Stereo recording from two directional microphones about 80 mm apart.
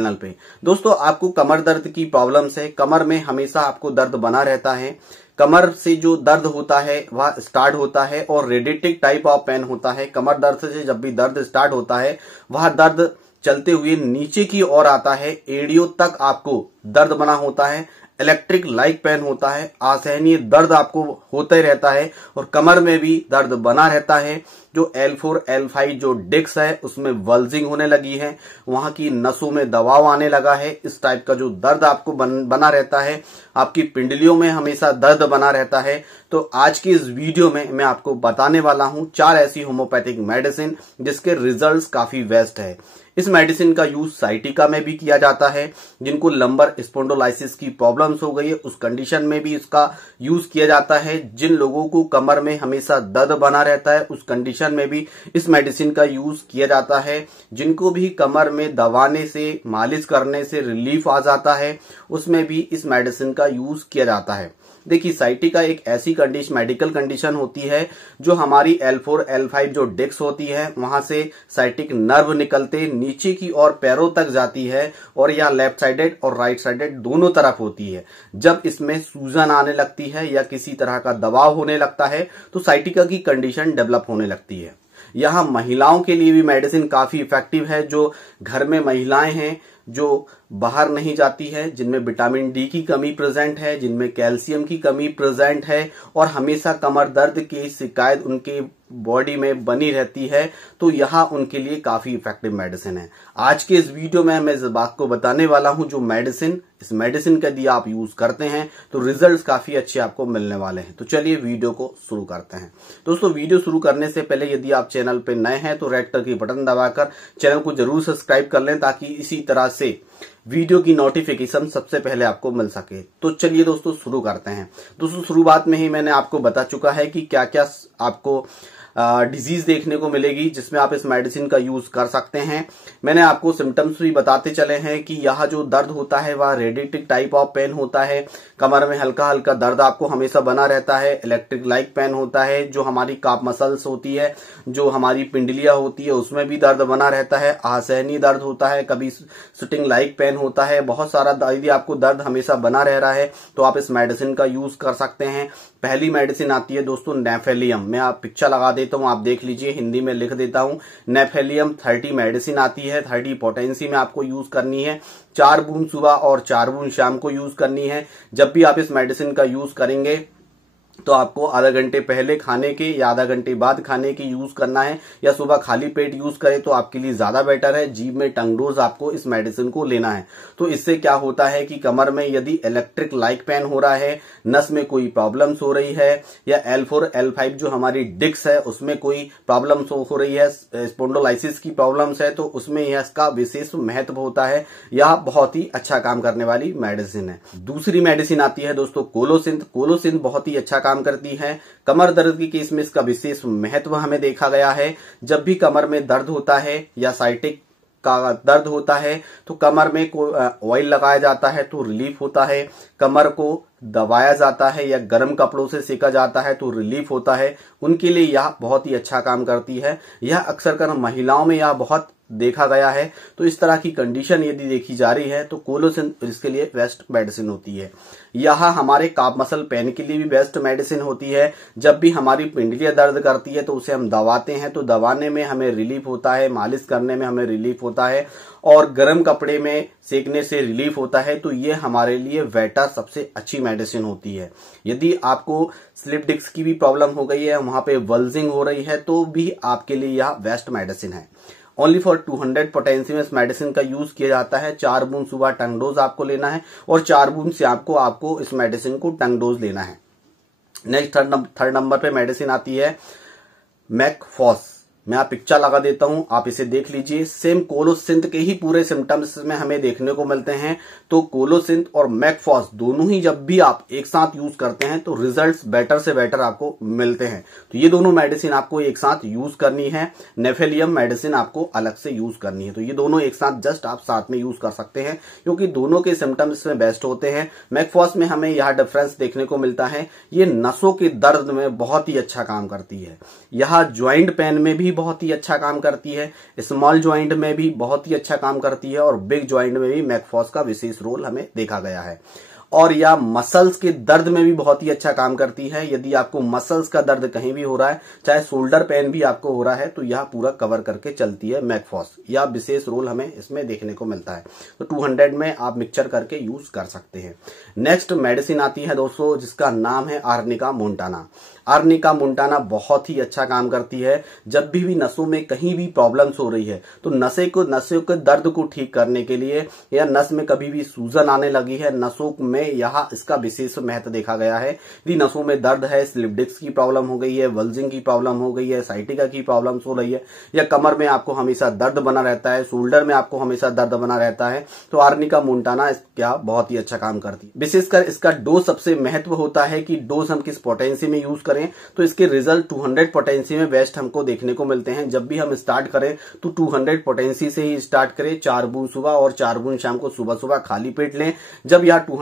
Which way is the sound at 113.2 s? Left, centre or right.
Centre.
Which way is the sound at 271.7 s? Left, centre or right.
Right.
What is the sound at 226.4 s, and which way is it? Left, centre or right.
Speech, right.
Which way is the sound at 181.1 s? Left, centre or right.
Centre.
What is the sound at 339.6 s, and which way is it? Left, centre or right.
Speech, right.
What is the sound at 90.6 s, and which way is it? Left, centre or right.
Speech, right.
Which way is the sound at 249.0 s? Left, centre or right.
Centre.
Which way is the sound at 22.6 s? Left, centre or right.
Right.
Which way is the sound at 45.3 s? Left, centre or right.
Centre.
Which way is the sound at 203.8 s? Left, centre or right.
Right.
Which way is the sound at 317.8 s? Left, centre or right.
Right.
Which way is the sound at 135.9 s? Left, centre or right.
Right.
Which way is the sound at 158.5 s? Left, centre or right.
Right.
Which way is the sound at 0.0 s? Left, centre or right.
Centre.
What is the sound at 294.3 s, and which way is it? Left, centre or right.
Speech, right.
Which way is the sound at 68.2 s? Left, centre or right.
Right.